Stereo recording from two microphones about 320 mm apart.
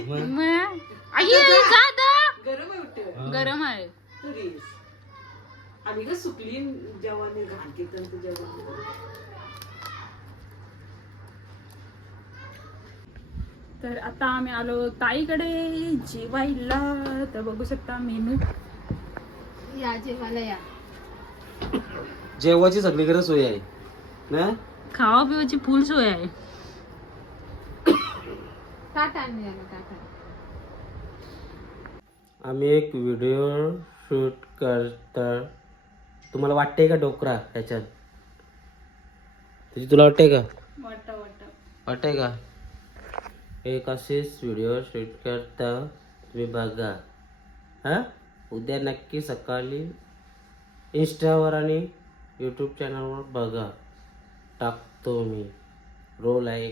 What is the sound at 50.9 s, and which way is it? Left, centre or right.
Speech, centre.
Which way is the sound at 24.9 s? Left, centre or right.
Centre.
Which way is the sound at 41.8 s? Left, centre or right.
Centre.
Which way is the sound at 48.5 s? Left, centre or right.
Centre.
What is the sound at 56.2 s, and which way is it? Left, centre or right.
Speech, centre.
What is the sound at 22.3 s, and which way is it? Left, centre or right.
Speech, centre.